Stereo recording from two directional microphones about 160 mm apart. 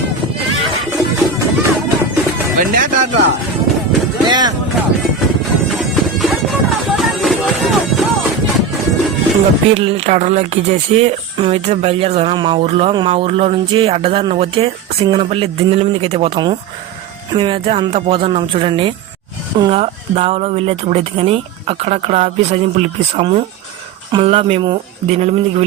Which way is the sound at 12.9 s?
35° right (ahead or behind).